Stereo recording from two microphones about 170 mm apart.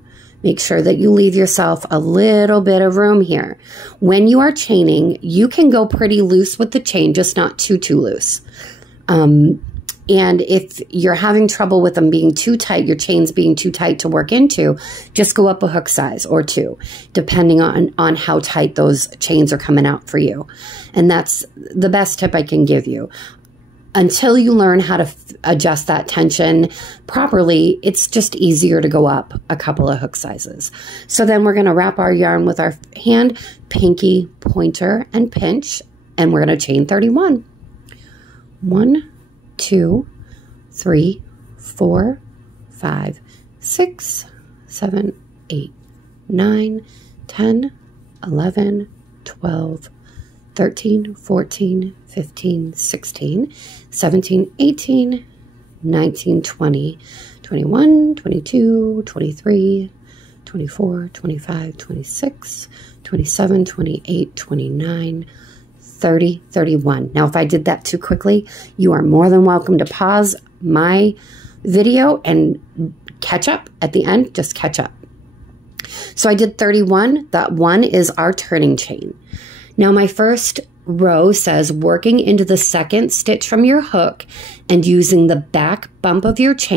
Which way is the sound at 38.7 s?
30° right (ahead or behind).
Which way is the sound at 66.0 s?
25° right (ahead or behind).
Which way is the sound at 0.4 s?
20° right (ahead or behind).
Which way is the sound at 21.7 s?
25° right (ahead or behind).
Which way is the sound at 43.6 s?
25° right (ahead or behind).